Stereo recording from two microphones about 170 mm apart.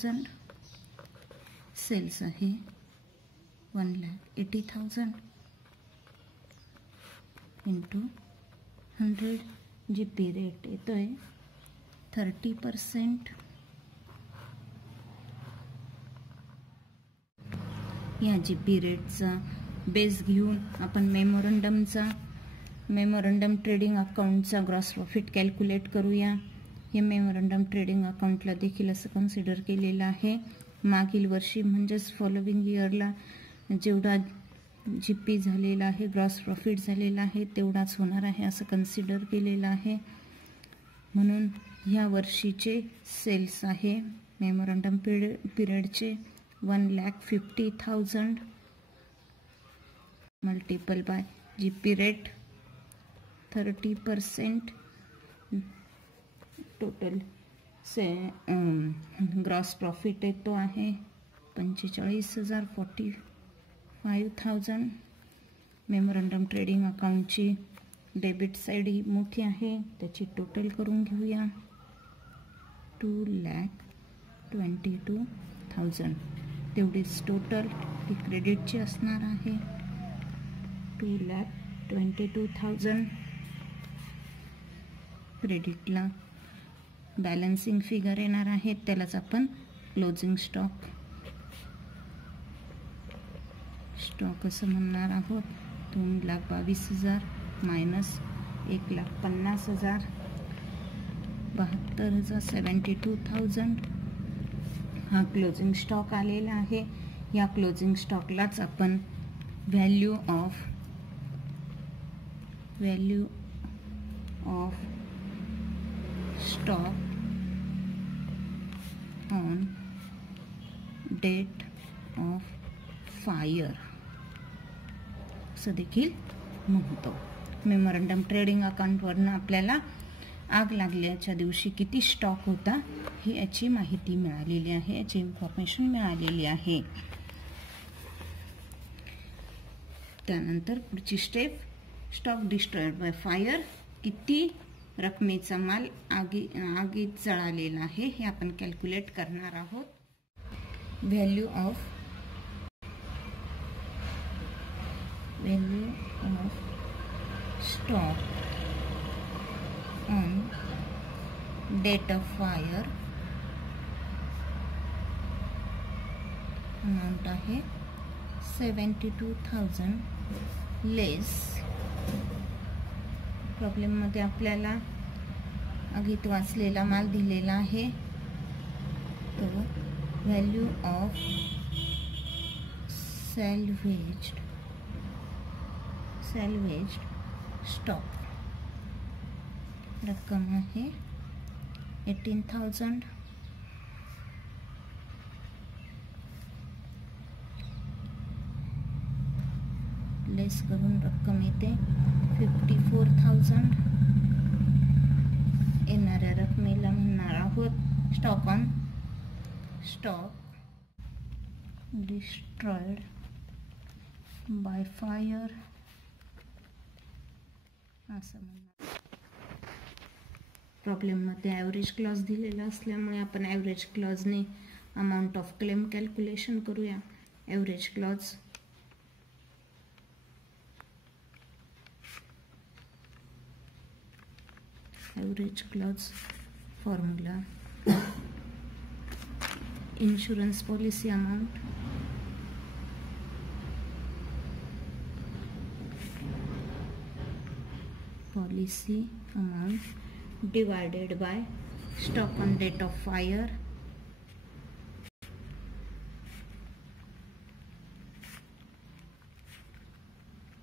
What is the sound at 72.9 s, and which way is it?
Speech, 60° right (ahead or behind).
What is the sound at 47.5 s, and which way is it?
Speech, 65° right (ahead or behind).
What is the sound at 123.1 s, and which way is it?
Speech, 60° right (ahead or behind).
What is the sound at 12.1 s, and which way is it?
Speech, 65° right (ahead or behind).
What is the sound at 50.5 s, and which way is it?
Speech, 65° right (ahead or behind).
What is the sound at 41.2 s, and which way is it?
Speech, 60° right (ahead or behind).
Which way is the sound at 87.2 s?
65° right (ahead or behind).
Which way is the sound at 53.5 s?
65° right (ahead or behind).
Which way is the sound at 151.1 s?
55° right (ahead or behind).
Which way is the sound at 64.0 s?
60° right (ahead or behind).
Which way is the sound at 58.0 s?
70° right (ahead or behind).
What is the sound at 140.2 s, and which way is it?
A woman's voice, 60° right (ahead or behind).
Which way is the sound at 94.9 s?
60° right (ahead or behind).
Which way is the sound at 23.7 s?
65° right (ahead or behind).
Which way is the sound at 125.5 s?
60° right (ahead or behind).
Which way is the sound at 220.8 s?
55° right (ahead or behind).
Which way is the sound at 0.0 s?
65° right (ahead or behind).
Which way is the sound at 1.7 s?
65° right (ahead or behind).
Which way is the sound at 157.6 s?
55° right (ahead or behind).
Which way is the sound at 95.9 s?
60° right (ahead or behind).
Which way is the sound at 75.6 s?
60° right (ahead or behind).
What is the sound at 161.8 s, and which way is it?
A woman's voice, 60° right (ahead or behind).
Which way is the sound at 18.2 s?
65° right (ahead or behind).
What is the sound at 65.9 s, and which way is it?
Speech, 55° right (ahead or behind).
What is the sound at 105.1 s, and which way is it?
A woman's voice, 60° right (ahead or behind).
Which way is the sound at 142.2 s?
65° right (ahead or behind).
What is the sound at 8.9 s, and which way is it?
Speech, 65° right (ahead or behind).